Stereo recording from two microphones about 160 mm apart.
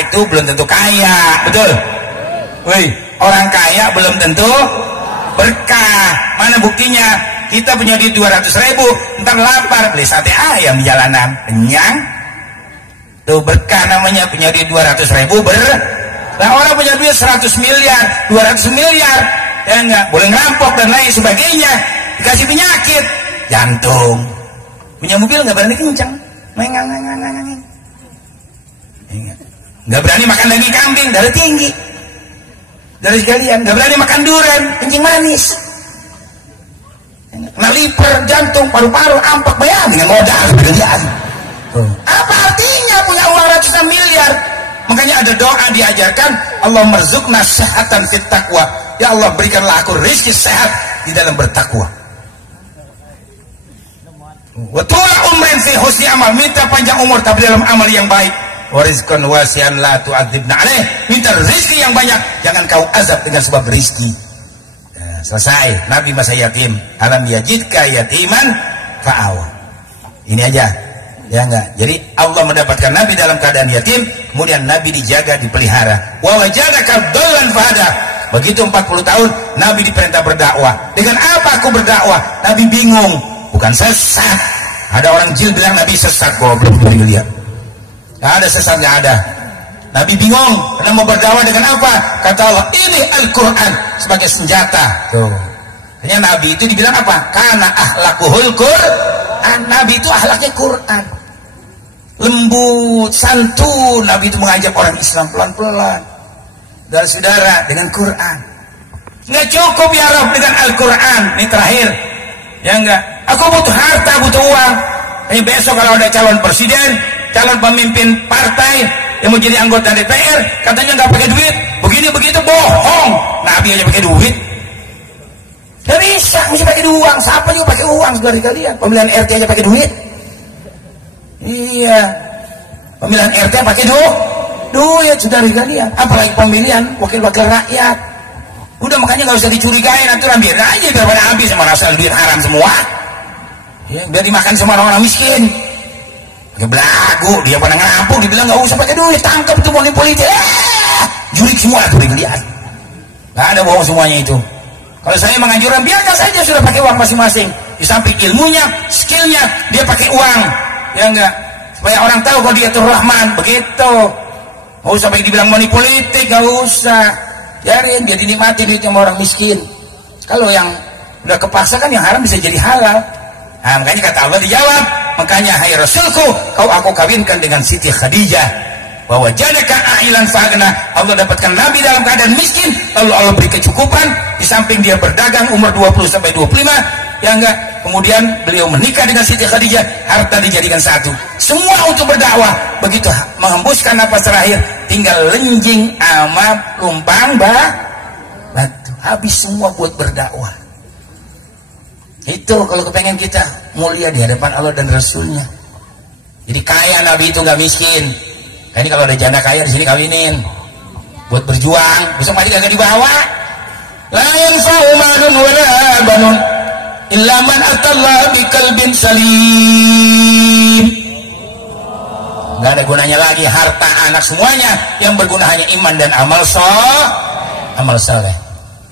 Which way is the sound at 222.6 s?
25° left (ahead or behind).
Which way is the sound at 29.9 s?
15° left (ahead or behind).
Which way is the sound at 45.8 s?
25° left (ahead or behind).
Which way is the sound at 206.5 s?
25° left (ahead or behind).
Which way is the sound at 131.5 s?
20° left (ahead or behind).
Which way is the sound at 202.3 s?
20° left (ahead or behind).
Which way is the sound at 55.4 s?
20° left (ahead or behind).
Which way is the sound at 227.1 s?
25° left (ahead or behind).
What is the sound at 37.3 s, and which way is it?
Music, 20° left (ahead or behind).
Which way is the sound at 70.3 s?
20° left (ahead or behind).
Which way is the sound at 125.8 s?
15° left (ahead or behind).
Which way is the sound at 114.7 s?
15° left (ahead or behind).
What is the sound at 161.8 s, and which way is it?
A man's voice, 20° left (ahead or behind).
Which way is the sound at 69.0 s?
20° left (ahead or behind).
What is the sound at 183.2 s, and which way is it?
Music, 20° left (ahead or behind).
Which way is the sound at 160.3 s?
20° left (ahead or behind).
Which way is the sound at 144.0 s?
20° left (ahead or behind).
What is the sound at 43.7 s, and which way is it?
A man's voice, 20° left (ahead or behind).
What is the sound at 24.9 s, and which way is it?
A man's voice, 20° left (ahead or behind).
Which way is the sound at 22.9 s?
15° left (ahead or behind).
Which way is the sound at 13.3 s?
15° left (ahead or behind).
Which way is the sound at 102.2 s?
20° left (ahead or behind).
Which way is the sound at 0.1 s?
15° left (ahead or behind).